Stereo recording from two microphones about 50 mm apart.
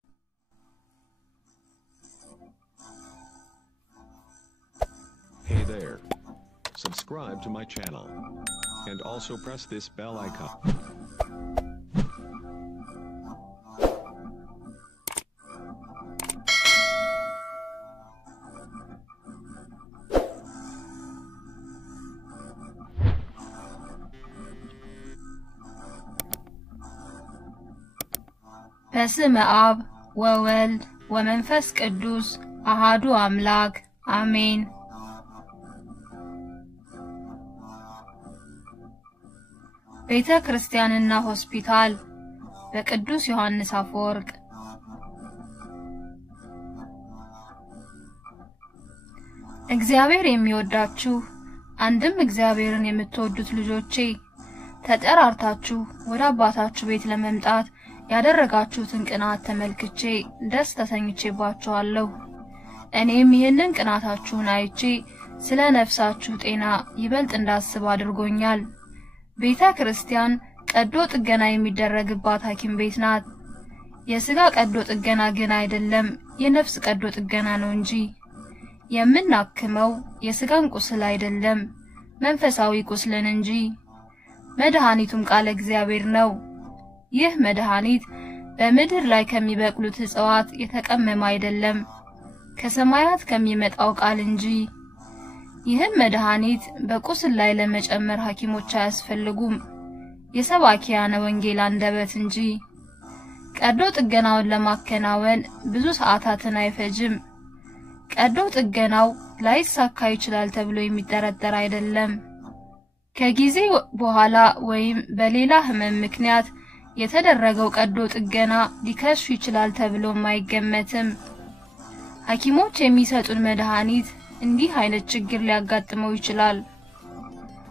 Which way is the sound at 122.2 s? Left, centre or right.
Left.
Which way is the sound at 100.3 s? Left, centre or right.
Left.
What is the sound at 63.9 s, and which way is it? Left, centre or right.
A woman's voice, left.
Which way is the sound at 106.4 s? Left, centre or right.
Centre.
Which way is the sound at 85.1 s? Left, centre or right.
Left.